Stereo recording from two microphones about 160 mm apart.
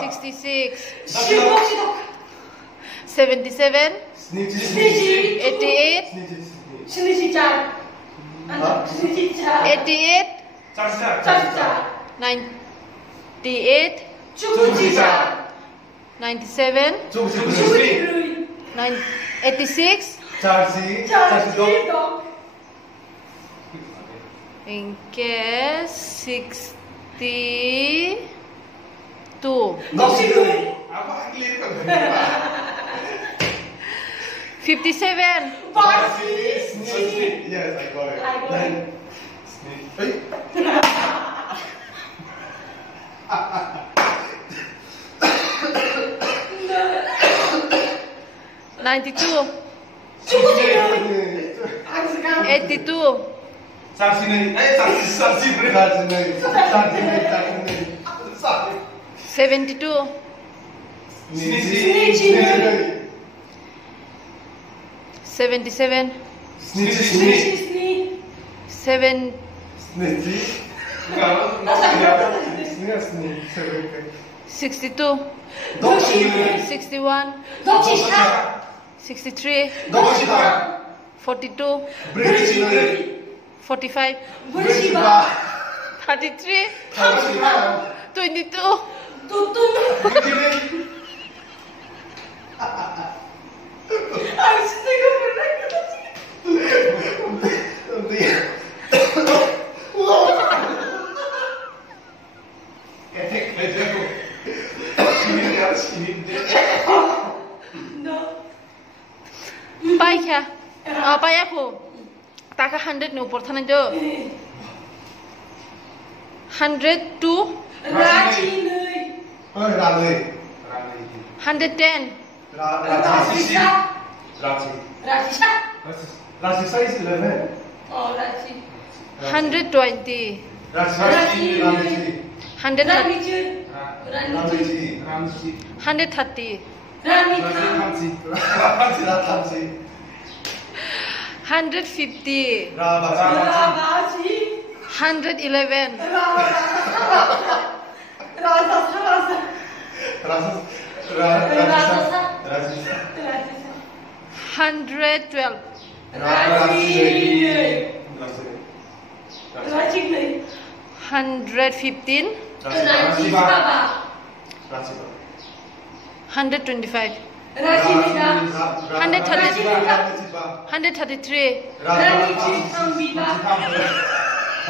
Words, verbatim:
sixty-six. seventy-seven. eighty-eight. eighty-eight. ninety-eight. ninety-seven. eighty-six. Engke sixty-two. fifty-seven. Yes, I got it. ninety-two. eighty-two. seventy-two. seventy-seven. Seven. sixty-two. sixty-one. sixty-three. forty-two. forty-five. thirty-three. twenty-two. Baiknya, apa ya aku? Tak hundred ni upor thana jo. Hundred two. Hundred ten. Hundred twenty. Hundred hundred thirty. Hundred fifty. Hundred eleven. Hundred twelve. Hundred fifteen. Hundred twenty-five. Hundred thirty. Hundred thirty-three.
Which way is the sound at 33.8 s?
20° left (ahead or behind).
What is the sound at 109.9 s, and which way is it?
A woman's voice, 5° left (ahead or behind).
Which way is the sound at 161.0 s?
Centre (ahead or behind).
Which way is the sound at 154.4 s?
Centre (ahead or behind).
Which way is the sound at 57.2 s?
Centre (ahead or behind).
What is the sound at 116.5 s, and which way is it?
A woman's voice, centre (ahead or behind).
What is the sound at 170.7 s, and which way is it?
A man's voice, centre (ahead or behind).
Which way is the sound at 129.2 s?
5° left (ahead or behind).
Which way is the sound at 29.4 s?
5° left (ahead or behind).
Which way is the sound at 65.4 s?
5° left (ahead or behind).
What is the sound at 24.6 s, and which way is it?
A woman's voice, centre (ahead or behind).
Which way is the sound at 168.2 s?
Centre (ahead or behind).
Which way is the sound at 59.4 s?
5° left (ahead or behind).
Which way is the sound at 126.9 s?
Centre (ahead or behind).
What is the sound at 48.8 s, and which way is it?
A woman's voice, centre (ahead or behind).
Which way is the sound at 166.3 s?
Centre (ahead or behind).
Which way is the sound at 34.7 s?
5° left (ahead or behind).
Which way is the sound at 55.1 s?
Centre (ahead or behind).